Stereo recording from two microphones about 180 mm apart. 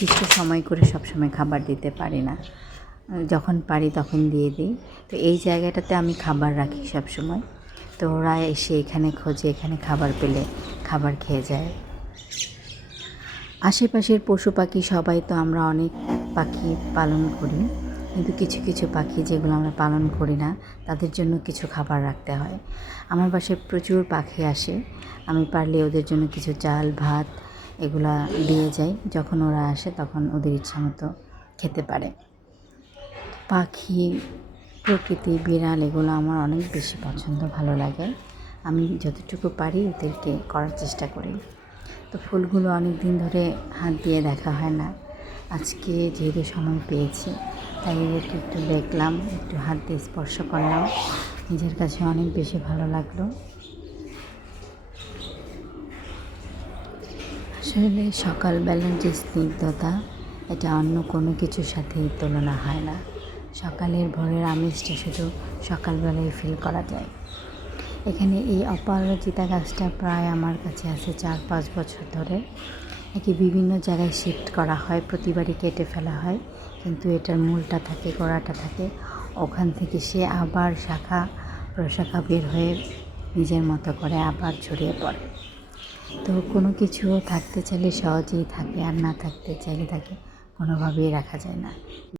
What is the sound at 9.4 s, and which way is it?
A woman's voice, 15° right (ahead or behind).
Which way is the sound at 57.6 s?
20° right (ahead or behind).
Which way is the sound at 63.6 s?
20° right (ahead or behind).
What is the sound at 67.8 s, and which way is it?
A woman's voice, 20° right (ahead or behind).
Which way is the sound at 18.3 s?
20° right (ahead or behind).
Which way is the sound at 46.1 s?
20° right (ahead or behind).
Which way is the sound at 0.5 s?
15° right (ahead or behind).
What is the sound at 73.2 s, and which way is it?
A woman's voice, 20° right (ahead or behind).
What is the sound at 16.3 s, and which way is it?
A woman's voice, 20° right (ahead or behind).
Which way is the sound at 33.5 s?
20° right (ahead or behind).